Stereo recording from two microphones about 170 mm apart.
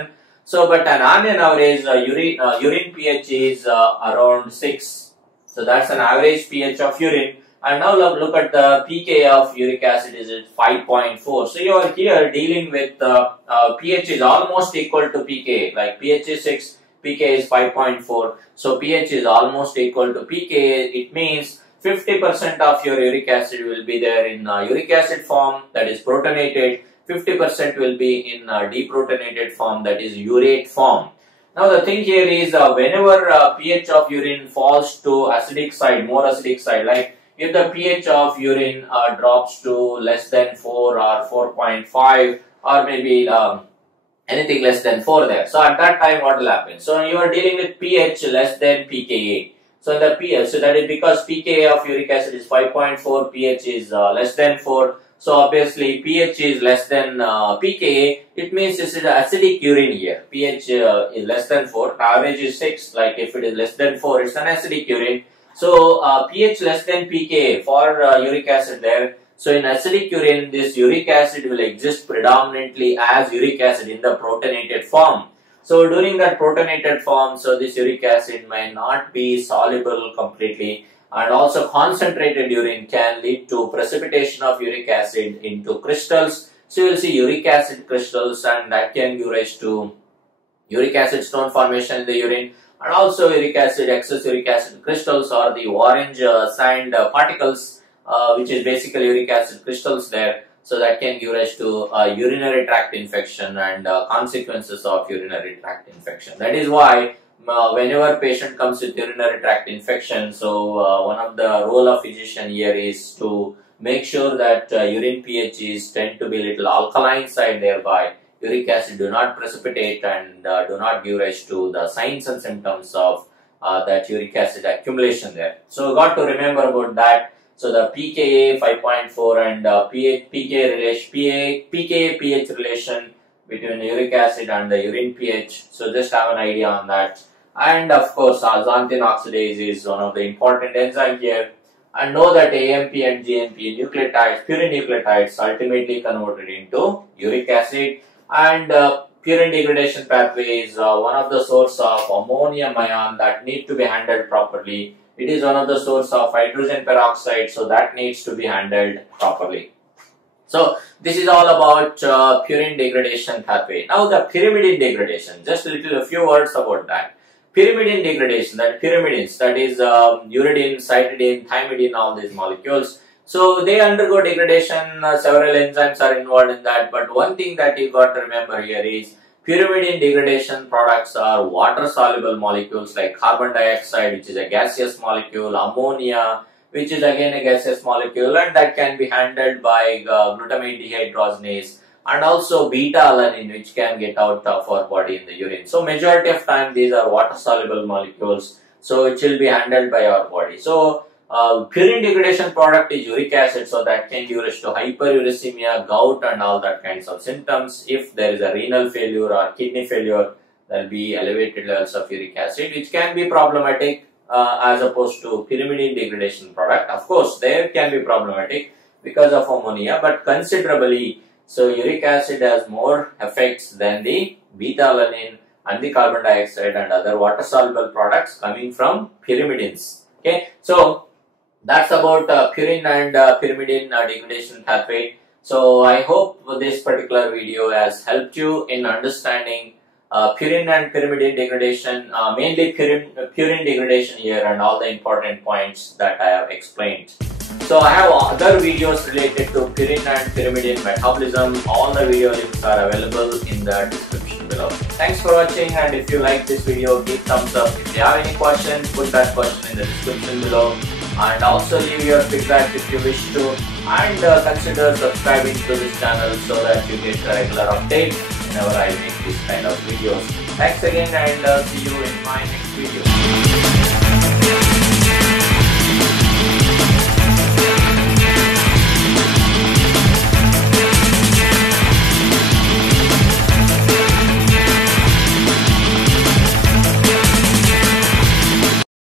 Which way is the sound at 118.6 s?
10° right (ahead or behind).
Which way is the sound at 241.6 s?
10° right (ahead or behind).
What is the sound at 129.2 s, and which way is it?
Speech, 5° left (ahead or behind).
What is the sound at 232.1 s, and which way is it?
Speech, 10° right (ahead or behind).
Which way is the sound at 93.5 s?
10° right (ahead or behind).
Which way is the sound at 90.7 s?
15° right (ahead or behind).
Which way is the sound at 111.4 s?
10° right (ahead or behind).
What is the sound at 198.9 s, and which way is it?
Speech, 15° right (ahead or behind).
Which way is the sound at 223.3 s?
10° right (ahead or behind).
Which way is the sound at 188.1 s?
20° right (ahead or behind).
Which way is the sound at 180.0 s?
10° right (ahead or behind).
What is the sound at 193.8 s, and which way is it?
Speech, 10° right (ahead or behind).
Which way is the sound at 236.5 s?
15° right (ahead or behind).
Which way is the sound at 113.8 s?
Centre (ahead or behind).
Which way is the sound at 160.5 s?
10° right (ahead or behind).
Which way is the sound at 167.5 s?
10° right (ahead or behind).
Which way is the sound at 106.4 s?
10° right (ahead or behind).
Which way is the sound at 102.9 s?
10° right (ahead or behind).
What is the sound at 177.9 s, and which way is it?
Speech, 10° right (ahead or behind).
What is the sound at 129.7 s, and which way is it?
Speech, 10° right (ahead or behind).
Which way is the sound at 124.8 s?
10° right (ahead or behind).